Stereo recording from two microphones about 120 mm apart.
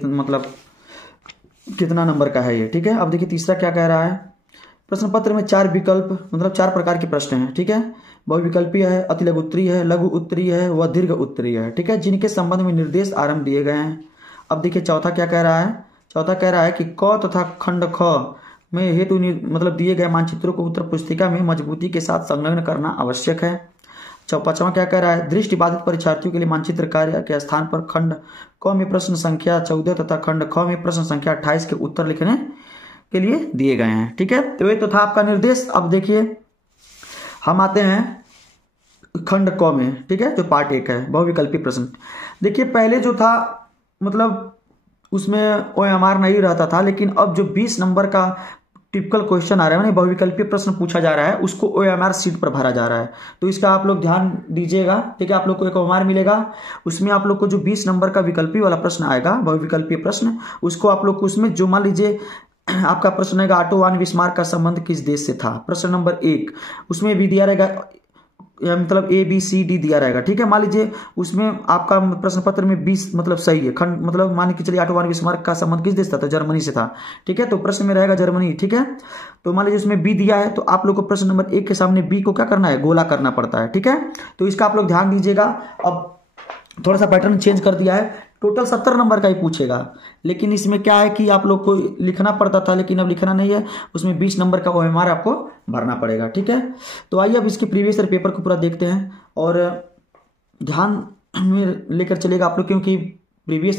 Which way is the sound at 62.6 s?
30° left (ahead or behind).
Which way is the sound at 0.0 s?
25° left (ahead or behind).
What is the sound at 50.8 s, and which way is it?
Speech, 10° left (ahead or behind).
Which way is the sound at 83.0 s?
35° left (ahead or behind).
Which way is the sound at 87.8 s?
25° left (ahead or behind).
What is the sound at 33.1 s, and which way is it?
Speech, 15° left (ahead or behind).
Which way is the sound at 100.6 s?
40° left (ahead or behind).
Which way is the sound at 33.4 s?
Centre (ahead or behind).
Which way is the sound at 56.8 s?
20° left (ahead or behind).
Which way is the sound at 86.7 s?
80° left.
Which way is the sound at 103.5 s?
45° left (ahead or behind).